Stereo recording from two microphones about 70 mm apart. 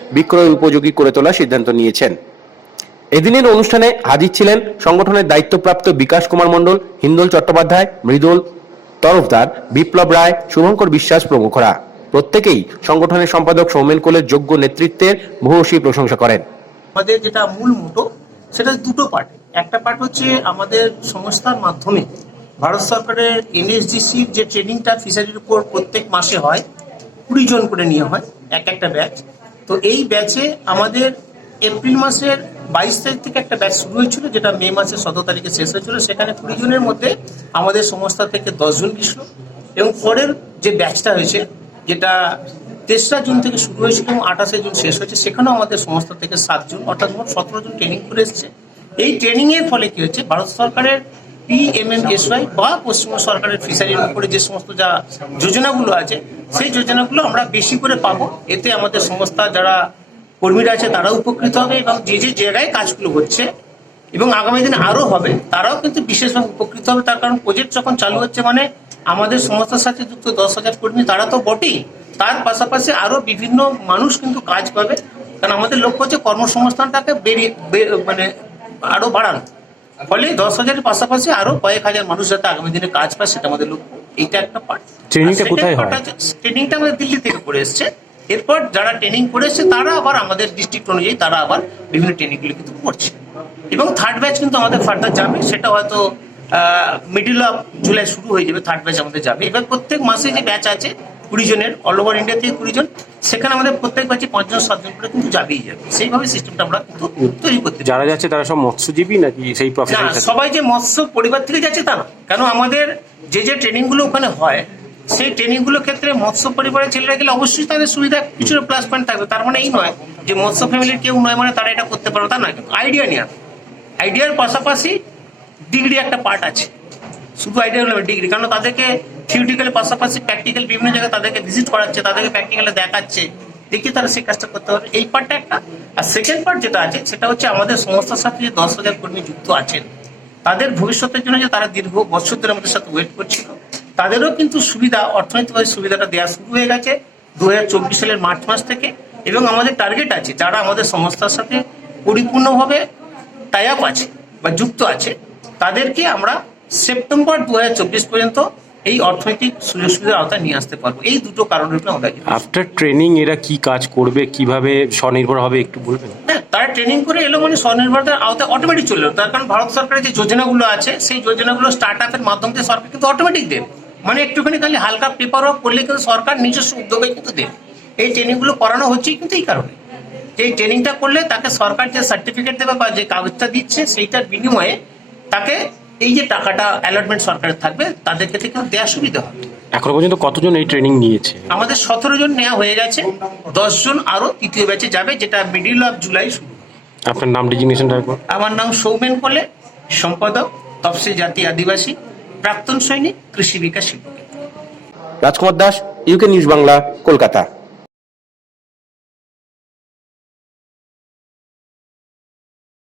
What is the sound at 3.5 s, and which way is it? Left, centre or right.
A man's voice, right.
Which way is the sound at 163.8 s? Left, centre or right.
Centre.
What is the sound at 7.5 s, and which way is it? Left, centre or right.
A man's voice, right.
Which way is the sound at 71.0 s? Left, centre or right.
Centre.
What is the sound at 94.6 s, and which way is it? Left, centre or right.
Speech, left.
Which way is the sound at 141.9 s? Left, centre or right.
Centre.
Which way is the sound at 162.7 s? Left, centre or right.
Centre.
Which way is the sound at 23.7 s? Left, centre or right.
Left.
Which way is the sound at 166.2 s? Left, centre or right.
Left.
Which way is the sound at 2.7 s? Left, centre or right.
Right.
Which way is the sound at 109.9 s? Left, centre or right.
Left.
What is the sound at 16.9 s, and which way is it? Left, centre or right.
Speech, left.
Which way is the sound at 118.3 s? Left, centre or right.
Left.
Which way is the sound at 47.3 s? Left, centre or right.
Left.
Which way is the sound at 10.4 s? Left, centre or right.
Right.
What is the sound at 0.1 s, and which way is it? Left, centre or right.
A man's voice, right.